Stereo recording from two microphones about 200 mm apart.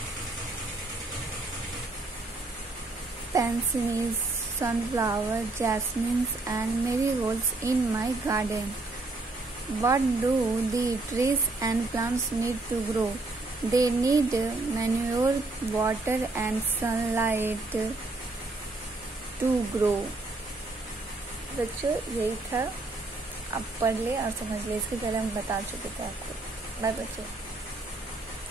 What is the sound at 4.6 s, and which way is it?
Speech, 15° right (ahead or behind).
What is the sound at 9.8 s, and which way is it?
Speech, 15° right (ahead or behind).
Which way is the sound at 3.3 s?
15° right (ahead or behind).